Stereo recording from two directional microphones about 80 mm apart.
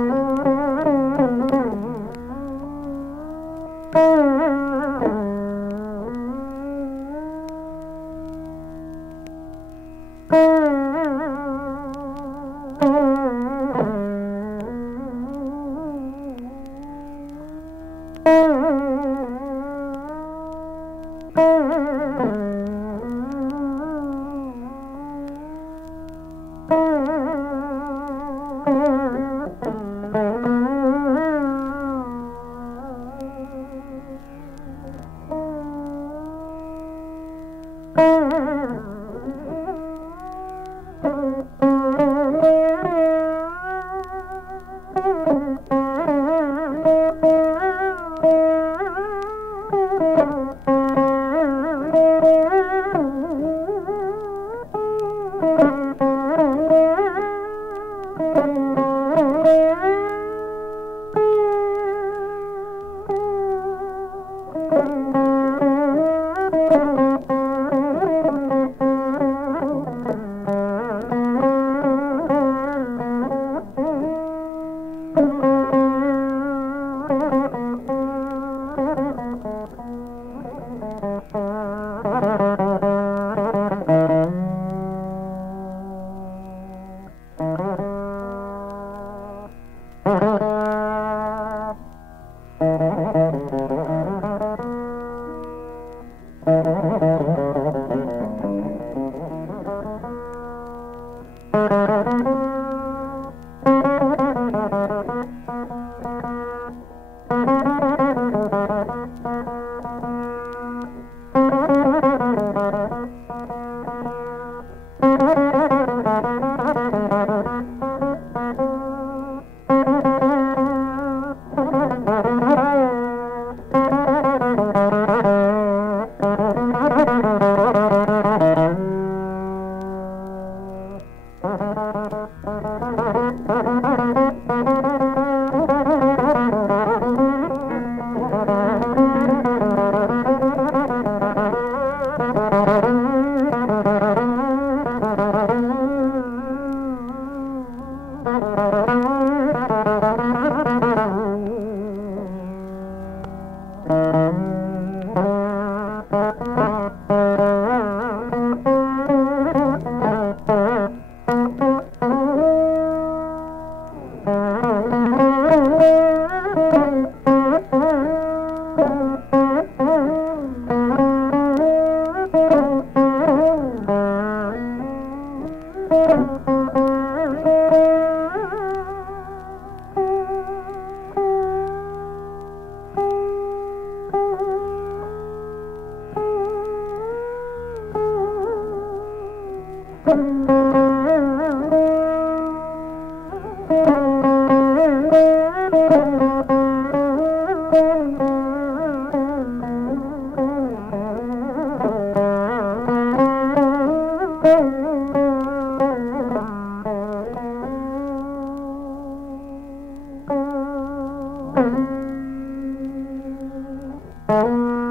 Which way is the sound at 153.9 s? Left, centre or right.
Left.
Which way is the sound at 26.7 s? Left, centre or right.
Left.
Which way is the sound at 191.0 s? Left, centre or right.
Left.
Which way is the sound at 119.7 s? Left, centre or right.
Left.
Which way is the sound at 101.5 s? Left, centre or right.
Left.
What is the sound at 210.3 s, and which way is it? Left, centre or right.
Music, left.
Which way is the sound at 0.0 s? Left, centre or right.
Left.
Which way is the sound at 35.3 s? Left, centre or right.
Left.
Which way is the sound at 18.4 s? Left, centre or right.
Left.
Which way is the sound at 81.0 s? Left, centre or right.
Left.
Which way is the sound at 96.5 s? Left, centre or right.
Left.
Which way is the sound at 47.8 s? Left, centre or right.
Centre.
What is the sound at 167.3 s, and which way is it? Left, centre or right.
Music, left.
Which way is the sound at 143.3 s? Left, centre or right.
Left.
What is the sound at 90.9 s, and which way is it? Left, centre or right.
Music, centre.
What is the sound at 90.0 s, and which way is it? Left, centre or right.
Music, left.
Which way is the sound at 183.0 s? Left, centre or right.
Left.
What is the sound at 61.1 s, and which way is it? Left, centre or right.
Music, centre.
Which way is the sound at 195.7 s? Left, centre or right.
Left.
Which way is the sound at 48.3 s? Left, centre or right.
Centre.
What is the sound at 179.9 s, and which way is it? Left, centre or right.
Music, left.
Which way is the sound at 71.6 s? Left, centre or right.
Left.